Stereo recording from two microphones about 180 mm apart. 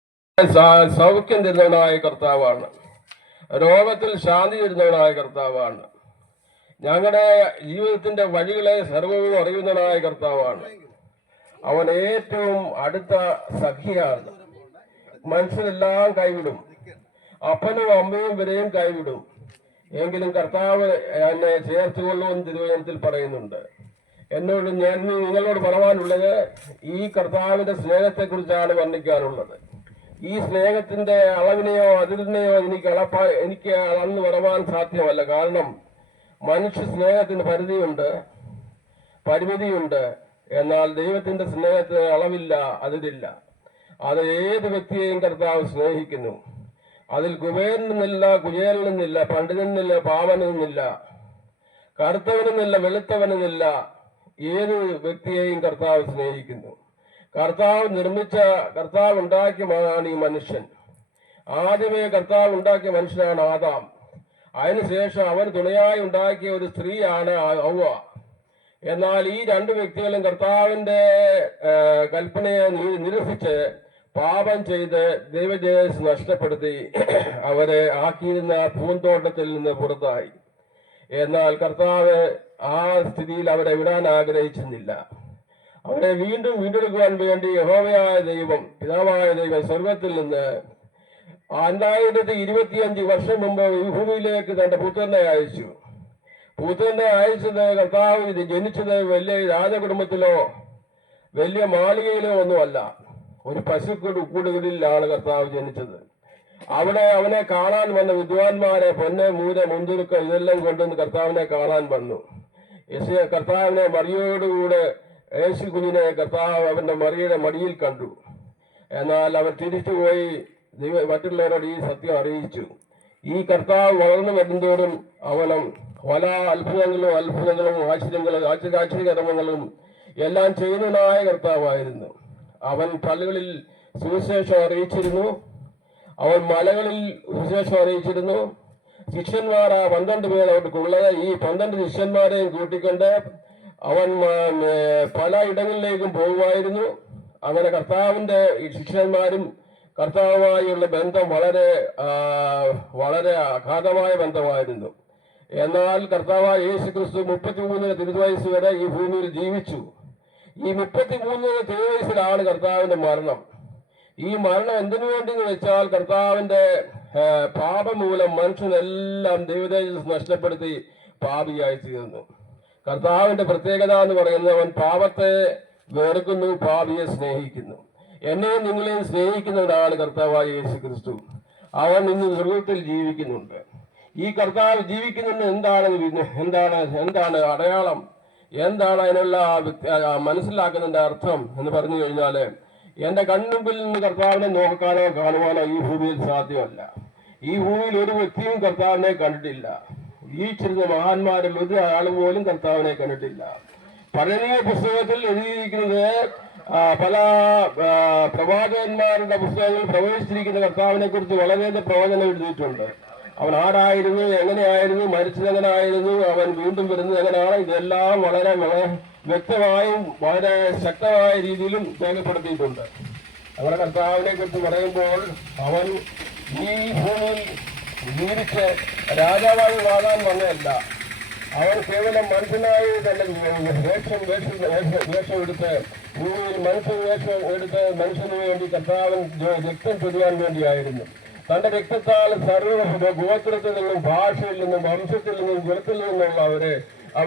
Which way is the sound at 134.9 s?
35° left (ahead or behind).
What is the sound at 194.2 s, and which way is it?
A man's voice, 45° left (ahead or behind).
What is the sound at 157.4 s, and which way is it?
A man's voice, 30° left (ahead or behind).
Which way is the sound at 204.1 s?
45° left (ahead or behind).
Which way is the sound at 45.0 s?
30° left (ahead or behind).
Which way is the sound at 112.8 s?
25° left (ahead or behind).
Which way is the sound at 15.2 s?
20° left (ahead or behind).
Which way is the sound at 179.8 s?
30° left (ahead or behind).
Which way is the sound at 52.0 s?
25° left (ahead or behind).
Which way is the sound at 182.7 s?
45° left (ahead or behind).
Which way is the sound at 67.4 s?
30° left (ahead or behind).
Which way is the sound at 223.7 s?
35° left (ahead or behind).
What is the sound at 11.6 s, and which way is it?
A man's voice, 20° left (ahead or behind).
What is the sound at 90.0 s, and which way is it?
A man's voice, 30° left (ahead or behind).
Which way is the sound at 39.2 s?
25° left (ahead or behind).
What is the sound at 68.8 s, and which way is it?
A man's voice, 30° left (ahead or behind).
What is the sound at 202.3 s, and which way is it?
Speech, 45° left (ahead or behind).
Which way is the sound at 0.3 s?
25° left (ahead or behind).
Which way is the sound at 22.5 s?
30° left (ahead or behind).